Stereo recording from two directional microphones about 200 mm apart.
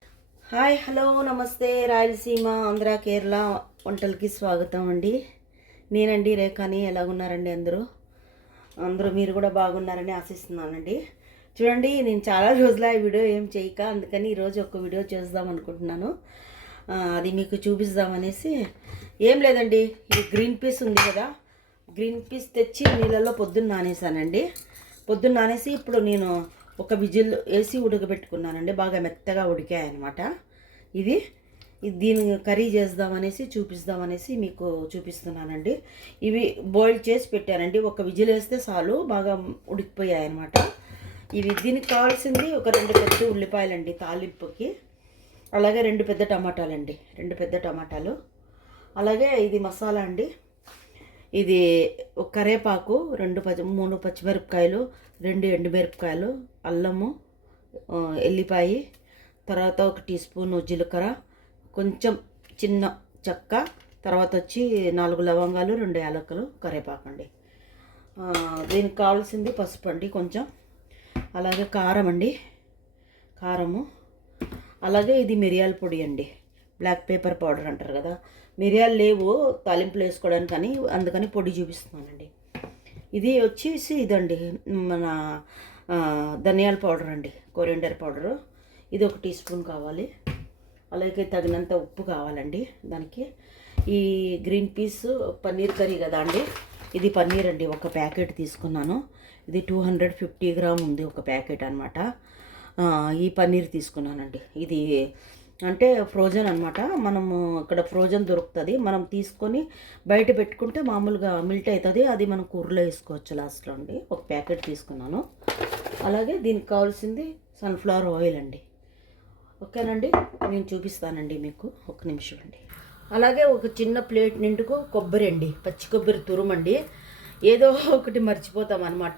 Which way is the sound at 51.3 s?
40° right (ahead or behind).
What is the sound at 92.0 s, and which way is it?
Speech, 35° right (ahead or behind).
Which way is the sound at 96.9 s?
35° right (ahead or behind).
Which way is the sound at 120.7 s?
35° right (ahead or behind).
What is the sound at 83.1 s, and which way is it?
Speech, 35° right (ahead or behind).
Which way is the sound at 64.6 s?
40° right (ahead or behind).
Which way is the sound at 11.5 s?
35° right (ahead or behind).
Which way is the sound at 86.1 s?
35° right (ahead or behind).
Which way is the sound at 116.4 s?
35° right (ahead or behind).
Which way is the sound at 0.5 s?
40° right (ahead or behind).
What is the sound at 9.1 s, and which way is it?
Speech, 35° right (ahead or behind).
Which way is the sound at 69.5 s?
40° right (ahead or behind).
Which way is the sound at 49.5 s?
35° right (ahead or behind).